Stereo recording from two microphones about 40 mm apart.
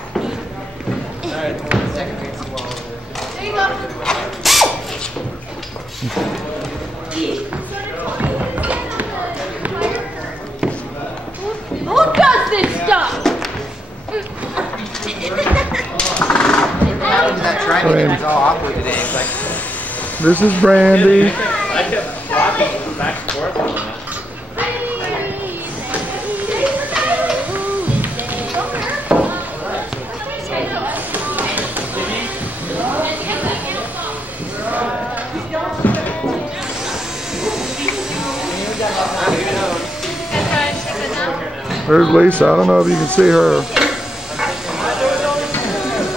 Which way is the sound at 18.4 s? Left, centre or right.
Left.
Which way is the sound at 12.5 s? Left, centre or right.
Right.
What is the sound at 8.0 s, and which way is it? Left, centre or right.
Music, right.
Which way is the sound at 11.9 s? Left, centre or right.
Centre.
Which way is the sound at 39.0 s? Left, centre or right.
Centre.